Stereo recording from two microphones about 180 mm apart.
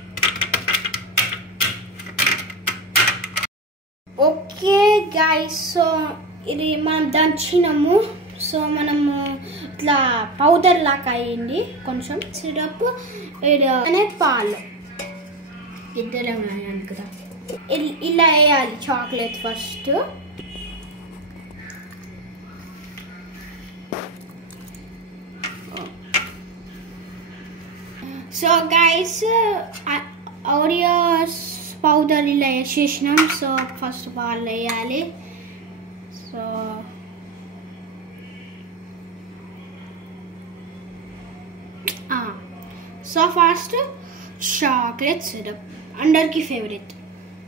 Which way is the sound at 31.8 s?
50° right (ahead or behind).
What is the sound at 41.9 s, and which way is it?
Finger snapping, 50° right (ahead or behind).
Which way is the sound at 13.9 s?
20° right (ahead or behind).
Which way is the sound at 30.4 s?
50° right (ahead or behind).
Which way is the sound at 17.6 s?
30° right (ahead or behind).